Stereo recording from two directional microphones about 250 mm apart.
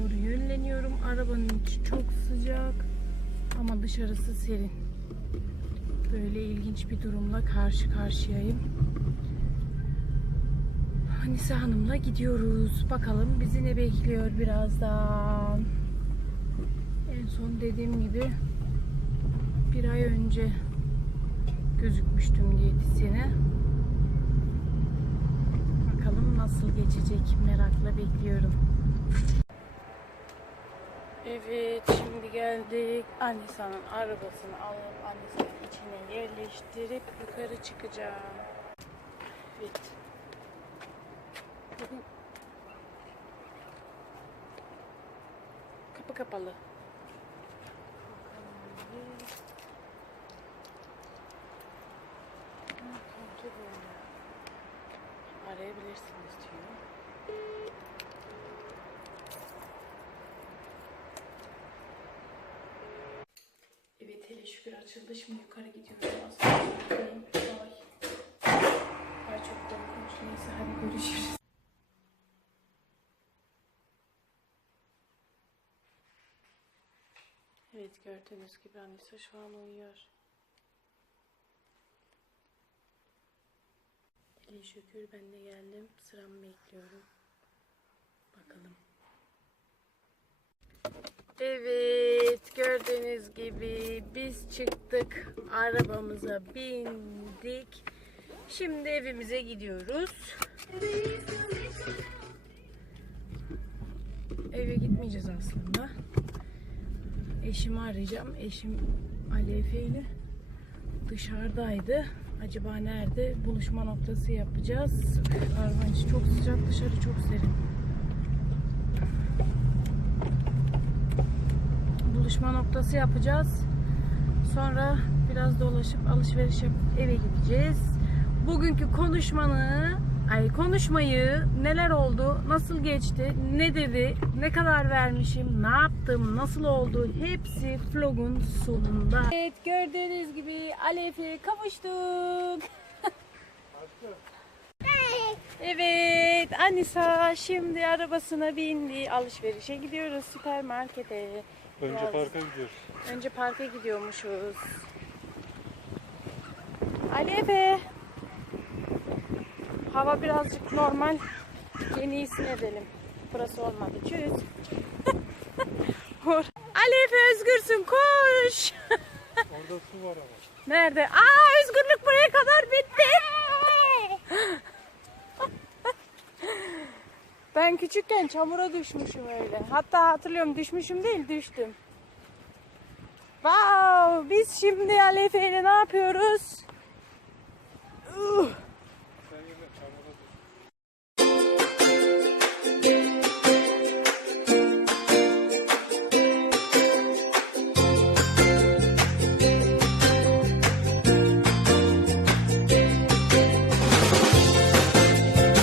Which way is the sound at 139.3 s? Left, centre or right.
Centre.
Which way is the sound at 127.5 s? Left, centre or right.
Centre.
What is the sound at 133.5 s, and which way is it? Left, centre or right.
Speech, centre.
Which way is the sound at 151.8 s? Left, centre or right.
Left.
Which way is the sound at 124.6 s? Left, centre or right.
Centre.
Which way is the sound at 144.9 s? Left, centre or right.
Left.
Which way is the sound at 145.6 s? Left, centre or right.
Centre.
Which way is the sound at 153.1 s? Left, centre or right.
Centre.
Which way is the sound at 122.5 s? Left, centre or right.
Centre.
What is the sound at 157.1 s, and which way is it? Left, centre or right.
Speech, centre.